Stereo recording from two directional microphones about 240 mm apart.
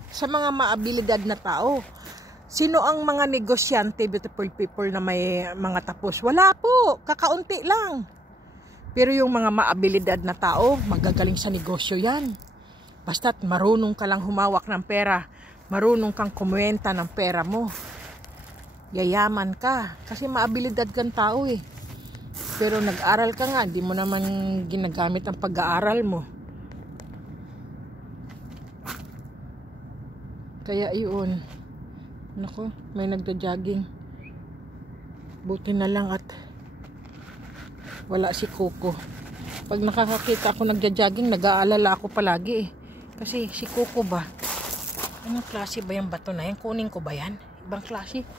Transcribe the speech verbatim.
sa mga maabilidad na tao. Sino ang mga negosyante, beautiful people, na may mga tapos? Wala po, kakaunti lang. Pero yung mga maabilidad na tao, magagaling sa negosyo yan. Basta't marunong ka lang humawak ng pera, marunong kang kumuwenta ng pera mo, yayaman ka. Kasi maabilidad kang tao eh. Pero nag-aral ka nga, di mo naman ginagamit ang pag-aaral mo. Kaya yun. Naku, may nagda-jogging. Buti na lang at wala si Coco. Pag nakakakita ako nagda-jogging, nag-aalala ako palagi eh. Kasi si Coco ba? Anong klase ba yung bato na yan? Kunin ko ba yan? Ibang klase?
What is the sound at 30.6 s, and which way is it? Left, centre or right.
Speech, centre.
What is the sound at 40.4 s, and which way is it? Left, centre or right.
Speech, right.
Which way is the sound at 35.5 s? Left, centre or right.
Centre.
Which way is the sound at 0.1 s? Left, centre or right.
Centre.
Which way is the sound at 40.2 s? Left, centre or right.
Centre.